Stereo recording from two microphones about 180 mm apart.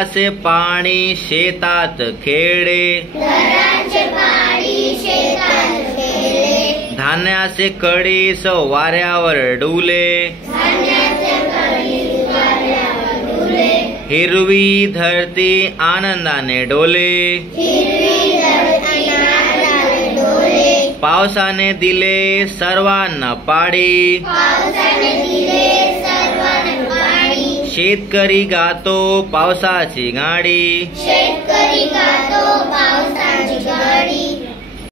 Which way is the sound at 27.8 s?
5° left (ahead or behind).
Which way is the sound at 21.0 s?
5° left (ahead or behind).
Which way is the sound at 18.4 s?
45° left (ahead or behind).